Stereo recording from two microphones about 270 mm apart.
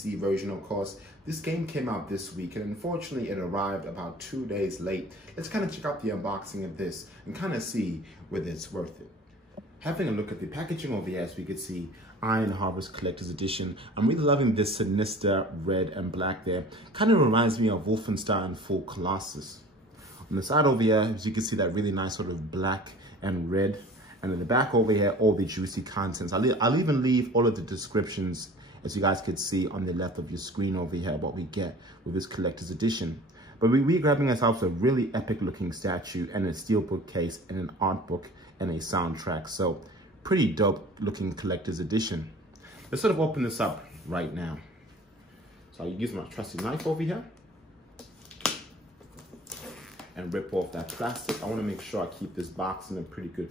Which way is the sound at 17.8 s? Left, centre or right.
Centre.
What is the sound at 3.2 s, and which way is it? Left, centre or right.
Speech, centre.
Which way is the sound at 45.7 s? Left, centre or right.
Centre.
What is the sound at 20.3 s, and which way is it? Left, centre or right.
Speech, centre.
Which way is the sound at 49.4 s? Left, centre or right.
Centre.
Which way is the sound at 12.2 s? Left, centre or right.
Centre.